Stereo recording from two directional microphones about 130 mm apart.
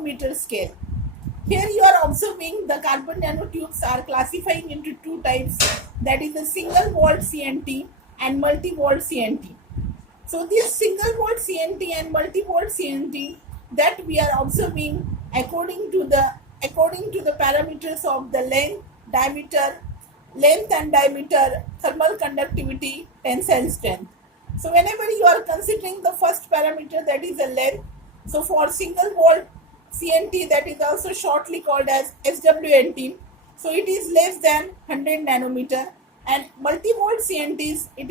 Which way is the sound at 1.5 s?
65° right (ahead or behind).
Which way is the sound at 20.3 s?
60° right (ahead or behind).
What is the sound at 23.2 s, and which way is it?
A woman's voice, 65° right (ahead or behind).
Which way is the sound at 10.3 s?
65° right (ahead or behind).